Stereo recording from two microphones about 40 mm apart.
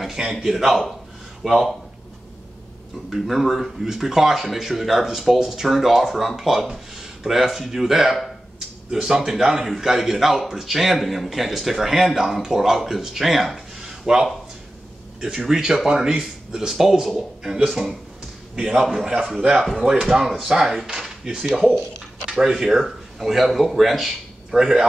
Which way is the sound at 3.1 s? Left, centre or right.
Centre.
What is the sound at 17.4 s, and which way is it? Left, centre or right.
Speech, centre.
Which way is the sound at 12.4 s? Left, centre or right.
Centre.